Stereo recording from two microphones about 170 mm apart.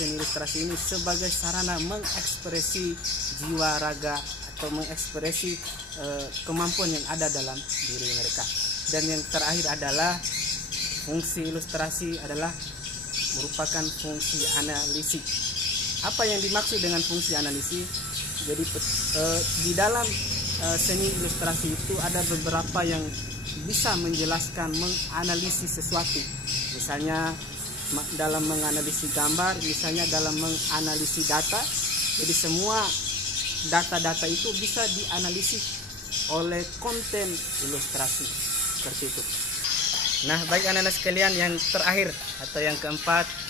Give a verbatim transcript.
Ilustrasi ini sebagai sarana mengekspresi jiwa raga atau mengekspresi e, kemampuan yang ada dalam diri mereka. Dan yang terakhir adalah fungsi ilustrasi adalah merupakan fungsi analisis. Apa yang dimaksud dengan fungsi analisis? Jadi e, di dalam e, seni ilustrasi itu ada beberapa yang bisa menjelaskan, menganalisis sesuatu. Misalnya dalam menganalisis gambar, misalnya dalam menganalisis data. Jadi semua data-data itu bisa dianalisis oleh konten ilustrasi seperti itu. Nah, baik anak-anak sekalian, yang terakhir atau yang keempat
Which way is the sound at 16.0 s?
10° right (ahead or behind).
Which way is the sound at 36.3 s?
15° right (ahead or behind).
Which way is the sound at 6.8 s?
10° right (ahead or behind).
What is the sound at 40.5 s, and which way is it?
Speech, 10° right (ahead or behind).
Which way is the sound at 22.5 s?
15° right (ahead or behind).